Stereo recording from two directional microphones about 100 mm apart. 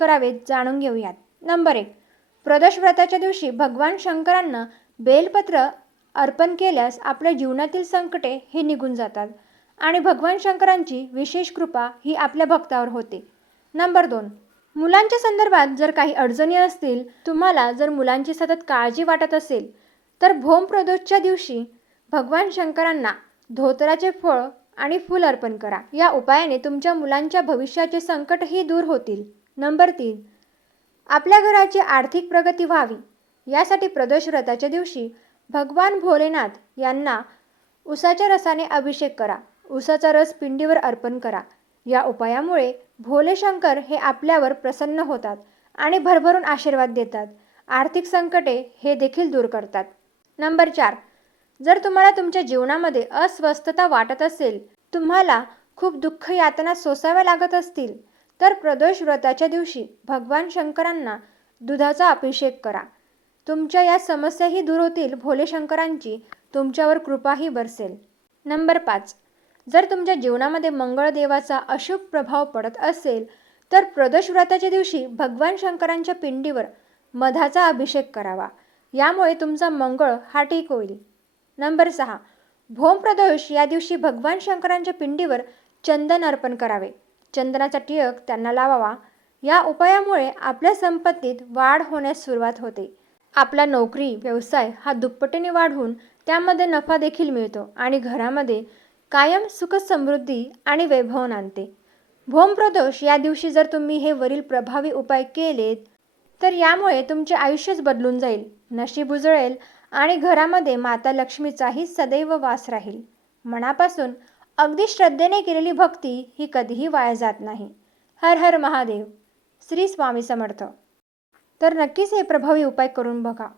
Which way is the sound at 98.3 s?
30° right (ahead or behind).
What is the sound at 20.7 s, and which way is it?
A woman's voice, 25° right (ahead or behind).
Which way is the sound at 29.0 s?
40° right (ahead or behind).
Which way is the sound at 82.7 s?
15° right (ahead or behind).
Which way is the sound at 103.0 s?
25° right (ahead or behind).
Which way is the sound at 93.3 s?
40° right (ahead or behind).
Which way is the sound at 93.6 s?
25° right (ahead or behind).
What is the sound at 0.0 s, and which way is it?
A woman's voice, 30° right (ahead or behind).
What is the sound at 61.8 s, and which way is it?
A woman's voice, 25° right (ahead or behind).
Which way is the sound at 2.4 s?
25° right (ahead or behind).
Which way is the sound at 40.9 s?
40° right (ahead or behind).